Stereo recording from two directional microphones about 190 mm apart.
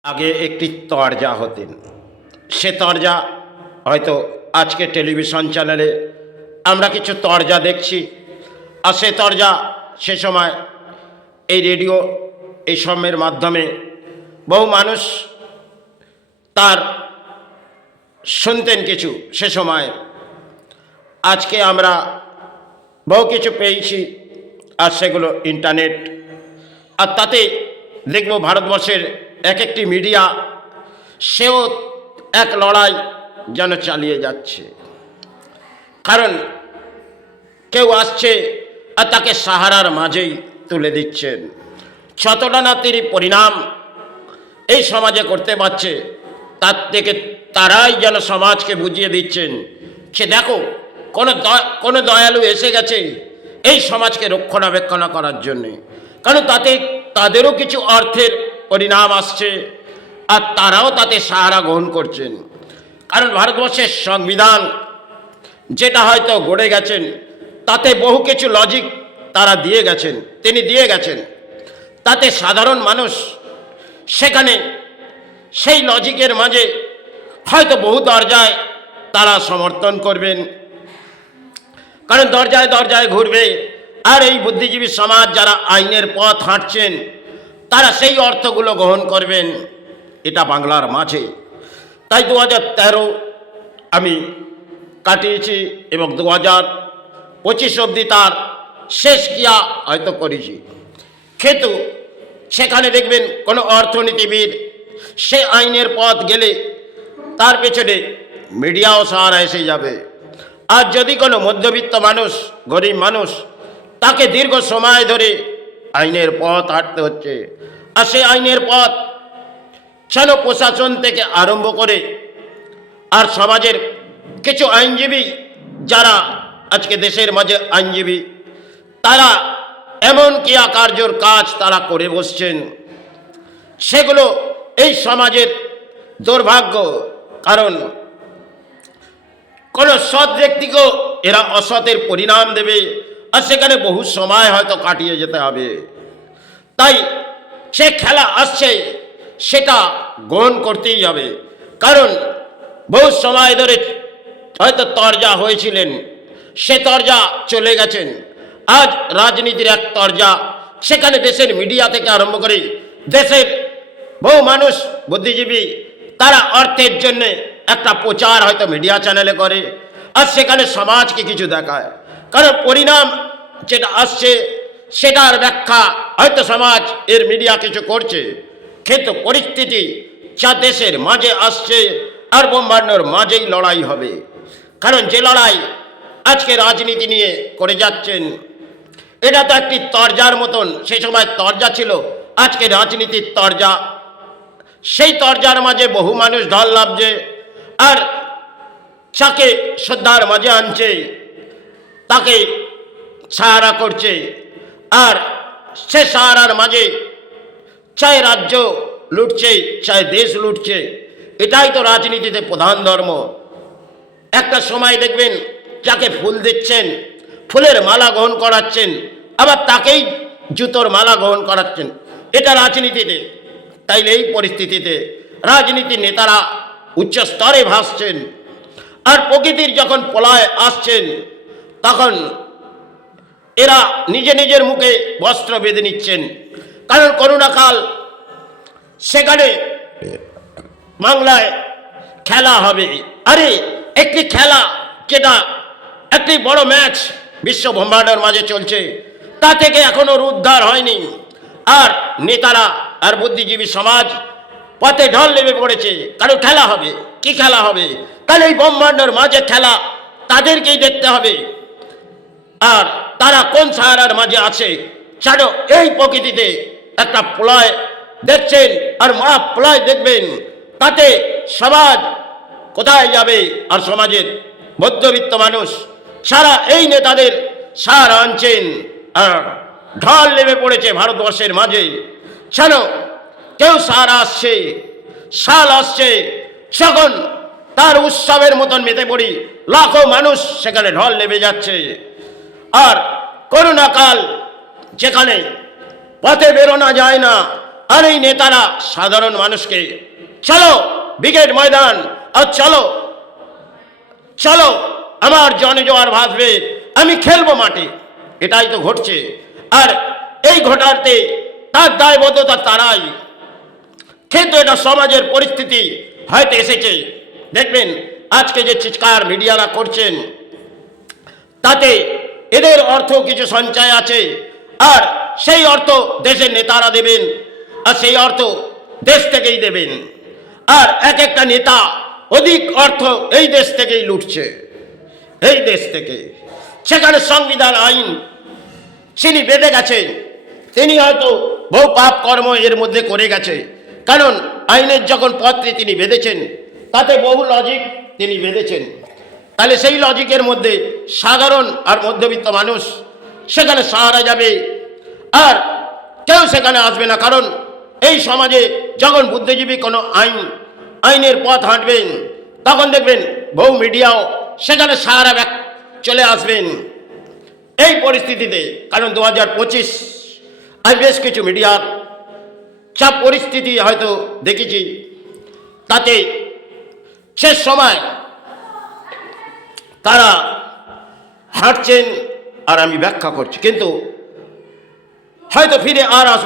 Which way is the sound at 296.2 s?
10° right (ahead or behind).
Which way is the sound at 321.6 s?
10° right (ahead or behind).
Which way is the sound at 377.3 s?
10° right (ahead or behind).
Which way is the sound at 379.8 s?
10° right (ahead or behind).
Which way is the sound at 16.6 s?
10° right (ahead or behind).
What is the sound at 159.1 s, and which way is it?
A man's voice, 5° right (ahead or behind).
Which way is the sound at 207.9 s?
10° right (ahead or behind).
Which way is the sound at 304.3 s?
10° right (ahead or behind).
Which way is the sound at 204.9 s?
15° right (ahead or behind).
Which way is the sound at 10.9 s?
10° right (ahead or behind).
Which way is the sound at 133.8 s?
10° right (ahead or behind).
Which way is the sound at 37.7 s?
10° right (ahead or behind).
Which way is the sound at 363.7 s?
5° right (ahead or behind).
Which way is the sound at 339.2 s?
15° right (ahead or behind).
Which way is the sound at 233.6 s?
10° right (ahead or behind).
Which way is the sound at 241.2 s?
15° right (ahead or behind).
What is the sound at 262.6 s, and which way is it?
A man's voice, 10° right (ahead or behind).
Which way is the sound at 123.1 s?
5° right (ahead or behind).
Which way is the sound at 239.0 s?
15° right (ahead or behind).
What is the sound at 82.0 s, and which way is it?
A man's voice, 10° right (ahead or behind).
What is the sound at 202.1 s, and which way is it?
A man's voice, 10° right (ahead or behind).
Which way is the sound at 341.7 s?
20° right (ahead or behind).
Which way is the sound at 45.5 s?
5° right (ahead or behind).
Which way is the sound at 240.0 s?
15° right (ahead or behind).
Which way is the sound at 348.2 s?
35° right (ahead or behind).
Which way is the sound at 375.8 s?
10° right (ahead or behind).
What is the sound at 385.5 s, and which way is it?
A man's voice, 10° right (ahead or behind).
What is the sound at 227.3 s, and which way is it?
A man's voice, 5° right (ahead or behind).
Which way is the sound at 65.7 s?
10° right (ahead or behind).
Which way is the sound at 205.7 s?
10° right (ahead or behind).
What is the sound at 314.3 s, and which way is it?
A man's voice, 10° right (ahead or behind).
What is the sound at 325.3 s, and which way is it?
A man's voice, 10° right (ahead or behind).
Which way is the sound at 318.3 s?
10° right (ahead or behind).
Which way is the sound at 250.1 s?
10° right (ahead or behind).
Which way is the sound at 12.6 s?
10° right (ahead or behind).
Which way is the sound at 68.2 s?
5° right (ahead or behind).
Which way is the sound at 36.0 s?
5° right (ahead or behind).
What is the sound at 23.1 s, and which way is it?
A man's voice, 10° right (ahead or behind).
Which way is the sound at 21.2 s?
10° right (ahead or behind).